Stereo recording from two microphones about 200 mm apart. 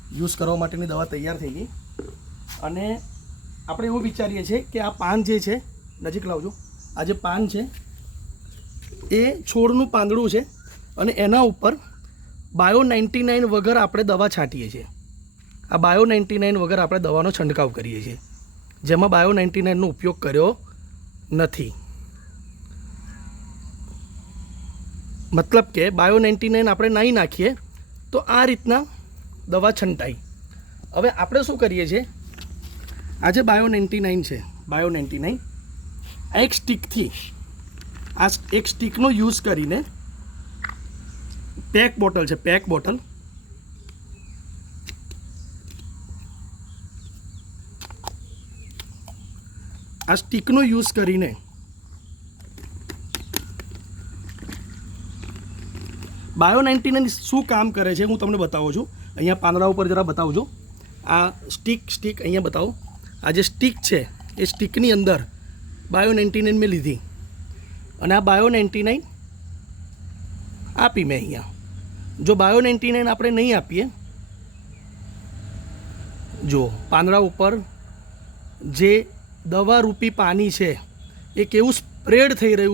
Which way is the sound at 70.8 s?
45° right (ahead or behind).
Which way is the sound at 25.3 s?
45° right (ahead or behind).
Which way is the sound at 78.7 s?
50° right (ahead or behind).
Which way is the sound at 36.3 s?
30° right (ahead or behind).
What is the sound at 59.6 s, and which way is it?
Speech, 10° right (ahead or behind).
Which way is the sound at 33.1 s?
50° right (ahead or behind).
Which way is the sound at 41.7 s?
40° right (ahead or behind).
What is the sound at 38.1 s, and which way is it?
Speech, 30° right (ahead or behind).